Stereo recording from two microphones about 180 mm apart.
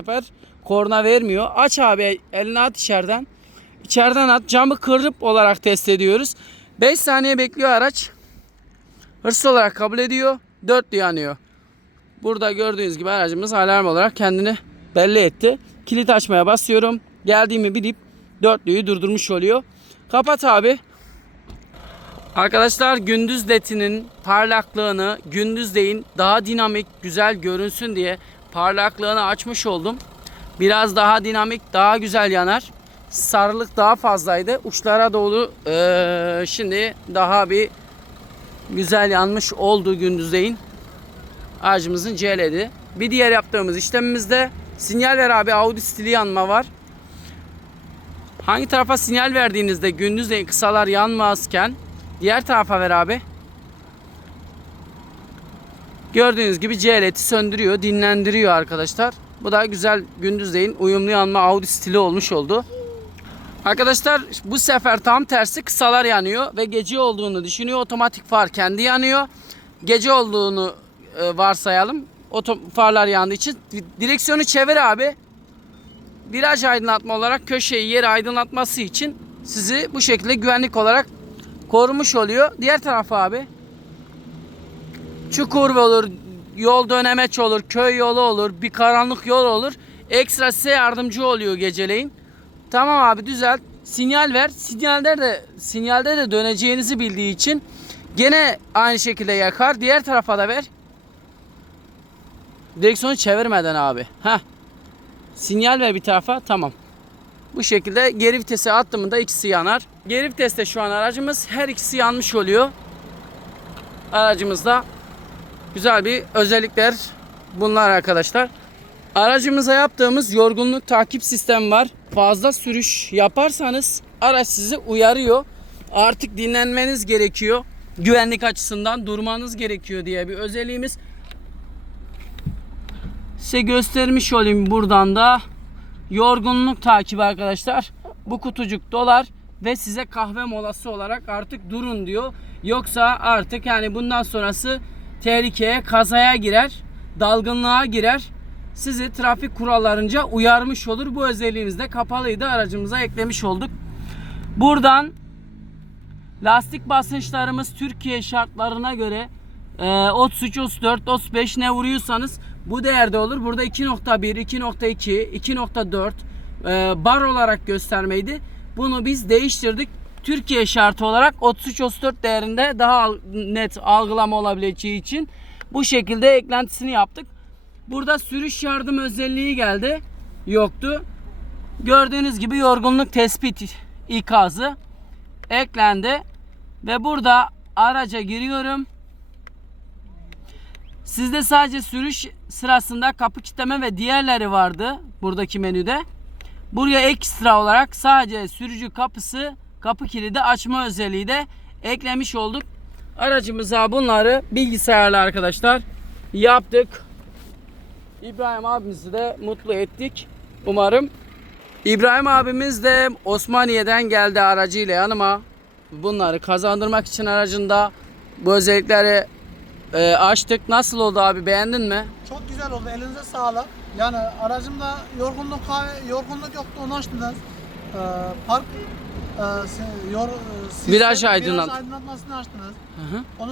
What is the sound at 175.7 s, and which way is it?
Speech, 5° left (ahead or behind).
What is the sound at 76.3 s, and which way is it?
Speech, 15° right (ahead or behind).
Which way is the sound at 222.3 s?
Centre (ahead or behind).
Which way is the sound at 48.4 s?
10° right (ahead or behind).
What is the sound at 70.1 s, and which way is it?
Speech, 20° right (ahead or behind).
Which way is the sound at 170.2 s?
Centre (ahead or behind).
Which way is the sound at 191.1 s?
5° right (ahead or behind).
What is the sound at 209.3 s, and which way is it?
Speech, 10° right (ahead or behind).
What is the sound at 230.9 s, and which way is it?
A man's voice, 30° right (ahead or behind).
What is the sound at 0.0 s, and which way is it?
Speech, 35° right (ahead or behind).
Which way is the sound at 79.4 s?
20° right (ahead or behind).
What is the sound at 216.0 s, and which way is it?
Speech, 35° right (ahead or behind).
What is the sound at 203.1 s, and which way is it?
Speech, 10° left (ahead or behind).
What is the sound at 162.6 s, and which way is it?
Speech, 20° left (ahead or behind).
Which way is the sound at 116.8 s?
15° right (ahead or behind).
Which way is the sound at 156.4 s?
Centre (ahead or behind).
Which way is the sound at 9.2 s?
20° right (ahead or behind).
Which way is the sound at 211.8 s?
15° right (ahead or behind).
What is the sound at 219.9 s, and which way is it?
Speech, 30° right (ahead or behind).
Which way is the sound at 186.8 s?
5° right (ahead or behind).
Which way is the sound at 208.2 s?
30° right (ahead or behind).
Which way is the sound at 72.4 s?
30° right (ahead or behind).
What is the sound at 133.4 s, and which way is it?
Speech, 5° left (ahead or behind).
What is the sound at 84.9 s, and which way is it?
Speech, 20° right (ahead or behind).